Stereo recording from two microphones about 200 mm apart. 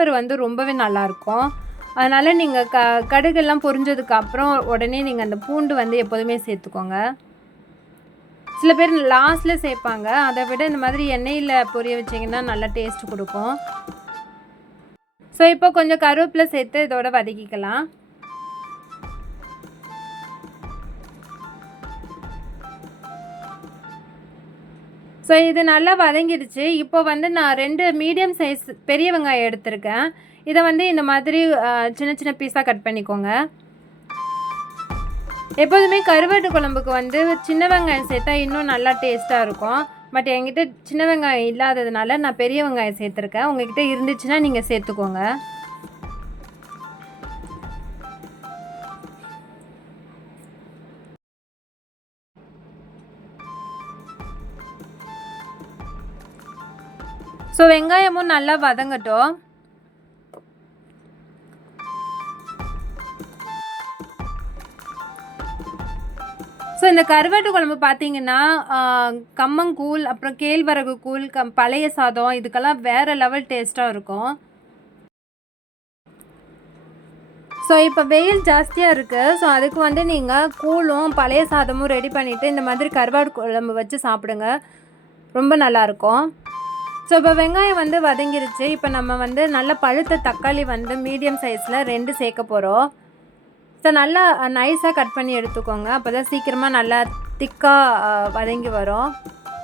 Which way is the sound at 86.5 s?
Centre (ahead or behind).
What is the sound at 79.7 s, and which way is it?
A woman's voice, 15° right (ahead or behind).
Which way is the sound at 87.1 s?
20° right (ahead or behind).